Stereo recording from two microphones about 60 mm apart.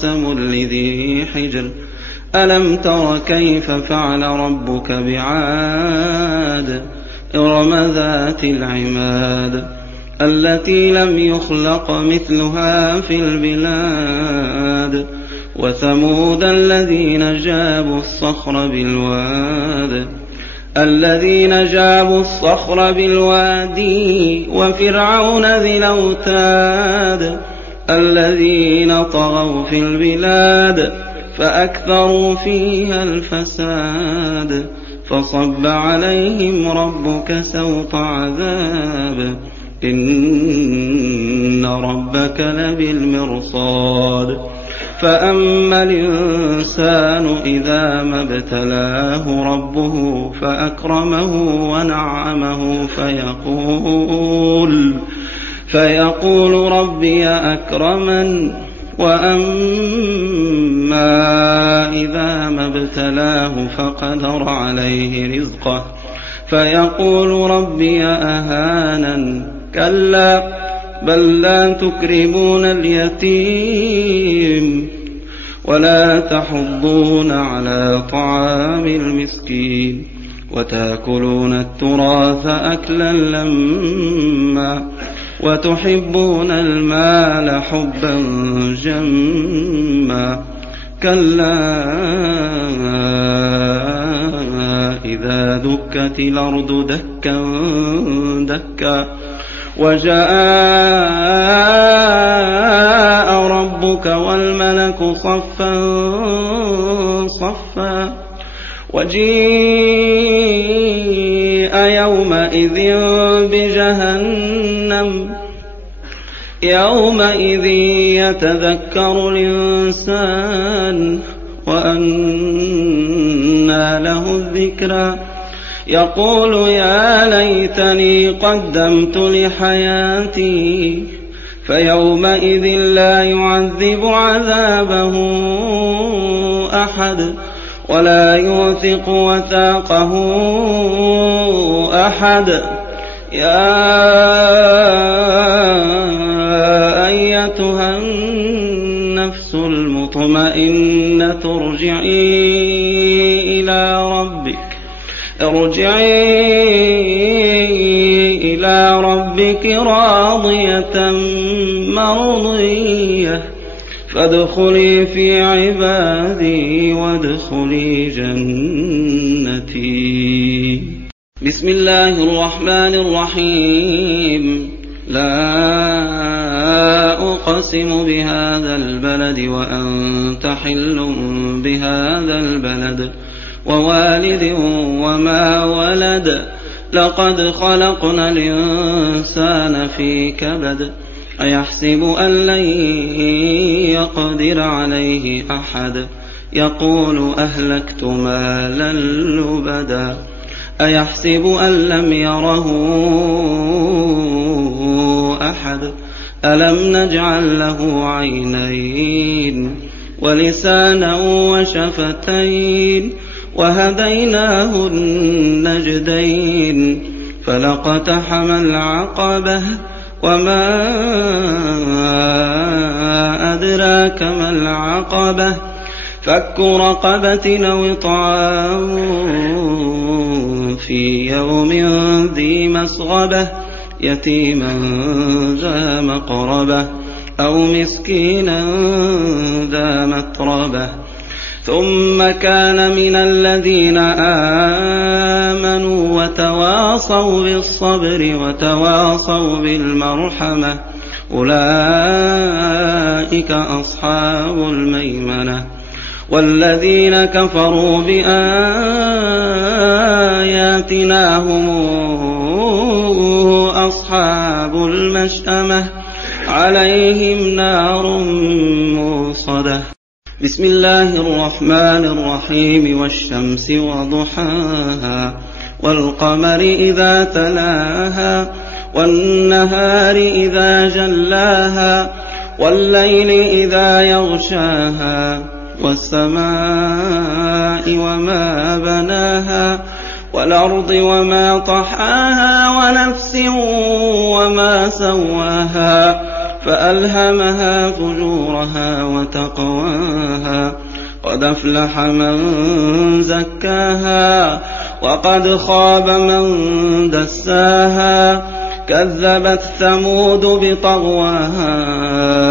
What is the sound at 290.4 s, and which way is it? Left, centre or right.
Mantra, right.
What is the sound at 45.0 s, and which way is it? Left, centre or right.
Mantra, right.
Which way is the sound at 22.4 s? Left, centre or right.
Right.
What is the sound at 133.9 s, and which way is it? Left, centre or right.
Mantra, right.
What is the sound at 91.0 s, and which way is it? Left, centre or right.
Mantra, right.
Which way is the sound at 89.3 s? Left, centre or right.
Right.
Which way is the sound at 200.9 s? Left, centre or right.
Right.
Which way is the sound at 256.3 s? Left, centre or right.
Right.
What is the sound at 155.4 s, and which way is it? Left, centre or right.
Mantra, right.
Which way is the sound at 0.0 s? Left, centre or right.
Right.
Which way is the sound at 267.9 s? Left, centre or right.
Right.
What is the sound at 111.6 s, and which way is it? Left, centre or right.
Mantra, right.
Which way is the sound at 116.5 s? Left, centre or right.
Right.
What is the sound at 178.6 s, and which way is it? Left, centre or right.
Mantra, right.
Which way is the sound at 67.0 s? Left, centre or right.
Right.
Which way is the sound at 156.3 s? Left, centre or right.
Right.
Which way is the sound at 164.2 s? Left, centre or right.
Right.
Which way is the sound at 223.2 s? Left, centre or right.
Right.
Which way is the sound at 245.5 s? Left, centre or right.
Right.